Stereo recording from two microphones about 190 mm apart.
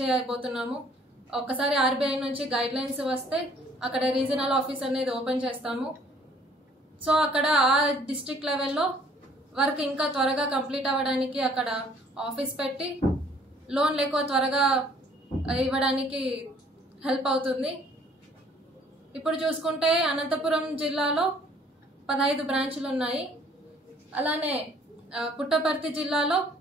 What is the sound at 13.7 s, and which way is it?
A woman's voice, 5° right (ahead or behind).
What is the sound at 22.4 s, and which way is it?
A woman's voice, 5° right (ahead or behind).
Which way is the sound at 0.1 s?
5° right (ahead or behind).